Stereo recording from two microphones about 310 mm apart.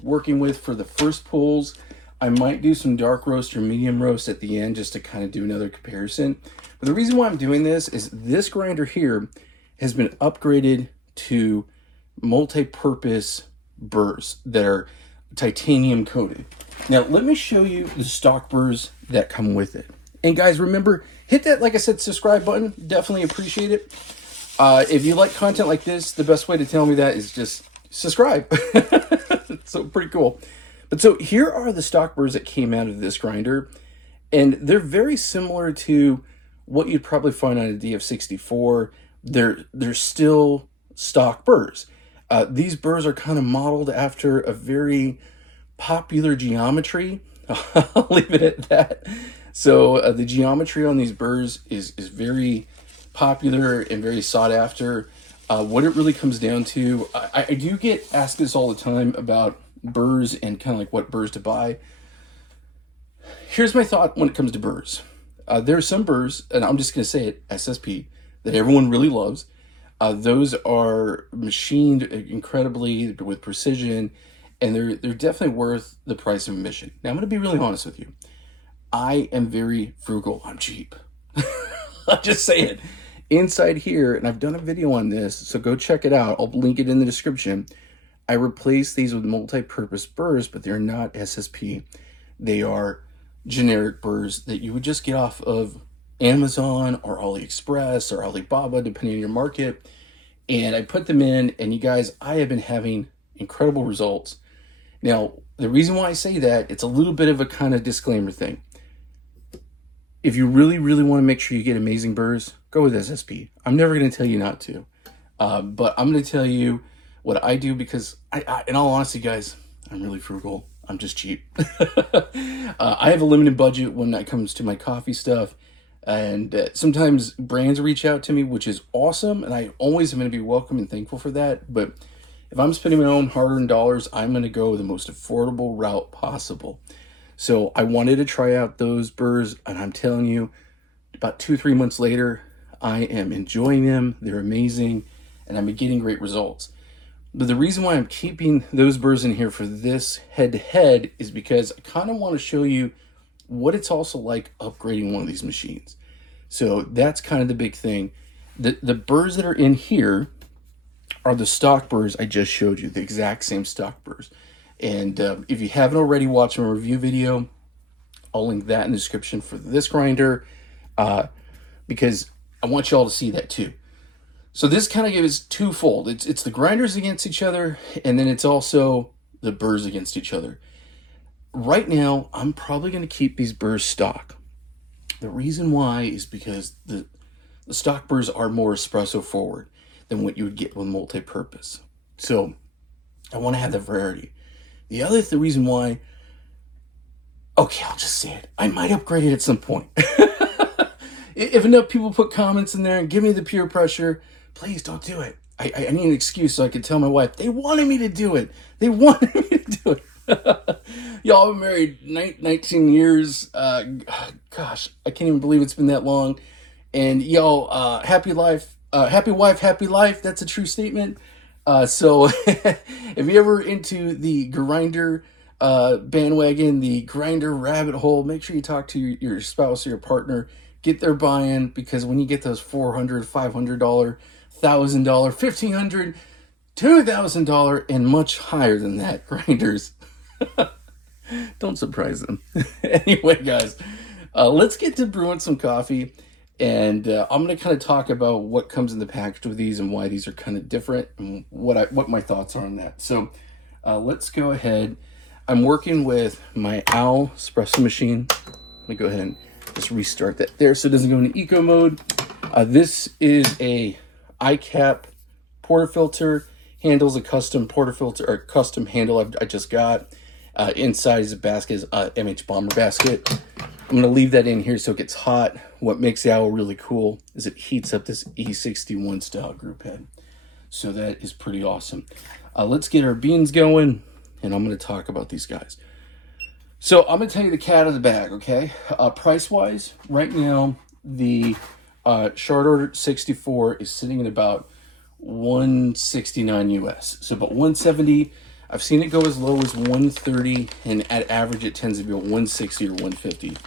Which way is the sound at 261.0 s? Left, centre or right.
Left.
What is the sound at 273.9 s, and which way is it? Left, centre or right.
Speech, centre.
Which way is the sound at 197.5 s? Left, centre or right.
Centre.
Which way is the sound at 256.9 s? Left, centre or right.
Centre.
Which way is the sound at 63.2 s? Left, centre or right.
Centre.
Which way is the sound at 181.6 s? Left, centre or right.
Centre.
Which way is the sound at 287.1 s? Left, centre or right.
Centre.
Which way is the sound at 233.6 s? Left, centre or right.
Centre.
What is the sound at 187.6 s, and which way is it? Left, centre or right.
Speech, centre.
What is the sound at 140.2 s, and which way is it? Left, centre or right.
Speech, centre.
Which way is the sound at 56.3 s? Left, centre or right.
Centre.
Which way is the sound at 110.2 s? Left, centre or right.
Centre.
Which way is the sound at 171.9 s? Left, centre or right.
Centre.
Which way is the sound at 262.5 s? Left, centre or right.
Centre.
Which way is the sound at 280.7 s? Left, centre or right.
Centre.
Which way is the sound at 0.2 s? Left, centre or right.
Centre.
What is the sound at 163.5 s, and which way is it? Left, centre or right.
Speech, centre.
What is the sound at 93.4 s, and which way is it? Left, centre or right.
Speech, centre.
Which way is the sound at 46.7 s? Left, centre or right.
Centre.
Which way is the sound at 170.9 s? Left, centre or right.
Centre.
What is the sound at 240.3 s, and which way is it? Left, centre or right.
Cough, centre.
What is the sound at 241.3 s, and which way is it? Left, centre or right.
Speech, centre.